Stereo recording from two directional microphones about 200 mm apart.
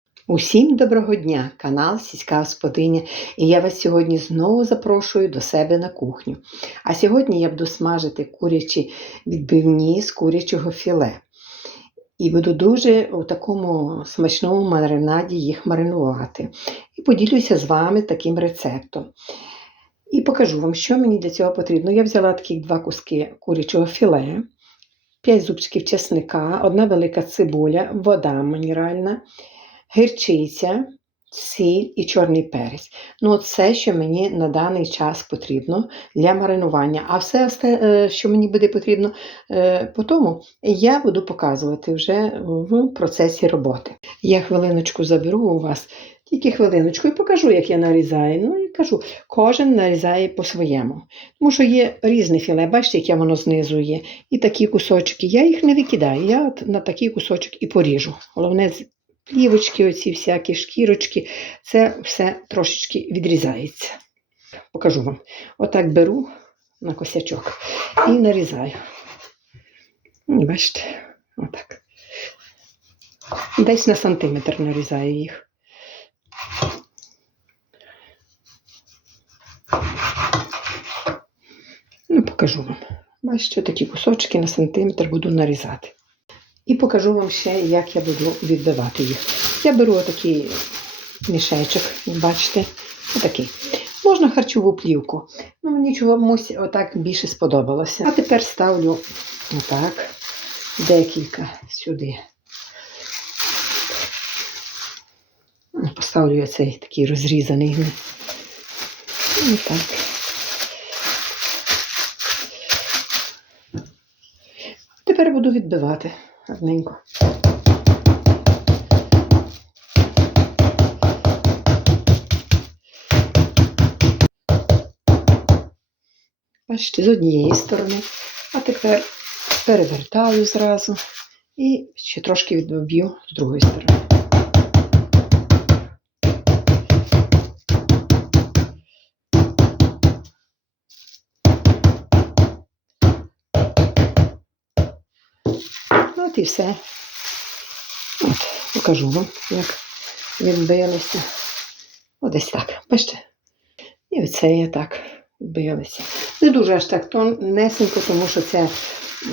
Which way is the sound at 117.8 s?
15° right (ahead or behind).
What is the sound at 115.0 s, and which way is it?
Speech, 40° right (ahead or behind).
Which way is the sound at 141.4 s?
15° right (ahead or behind).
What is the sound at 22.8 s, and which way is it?
Speech, 30° right (ahead or behind).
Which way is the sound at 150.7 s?
40° right (ahead or behind).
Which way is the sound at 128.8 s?
40° right (ahead or behind).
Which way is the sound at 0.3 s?
35° right (ahead or behind).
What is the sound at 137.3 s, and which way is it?
Knock, 10° right (ahead or behind).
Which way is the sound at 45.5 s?
35° right (ahead or behind).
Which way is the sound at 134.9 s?
15° right (ahead or behind).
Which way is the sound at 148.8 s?
35° right (ahead or behind).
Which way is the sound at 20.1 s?
35° right (ahead or behind).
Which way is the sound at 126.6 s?
35° right (ahead or behind).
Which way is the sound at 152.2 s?
30° right (ahead or behind).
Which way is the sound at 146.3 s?
35° right (ahead or behind).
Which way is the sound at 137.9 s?
Centre (ahead or behind).